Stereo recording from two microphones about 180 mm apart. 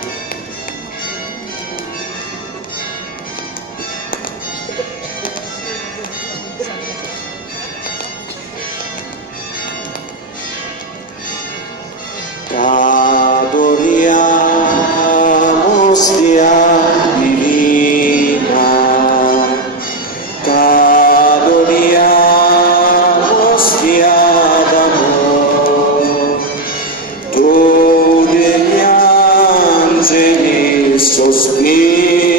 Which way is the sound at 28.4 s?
55° left (ahead or behind).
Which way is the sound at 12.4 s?
50° left (ahead or behind).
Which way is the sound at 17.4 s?
50° left (ahead or behind).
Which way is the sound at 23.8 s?
50° left (ahead or behind).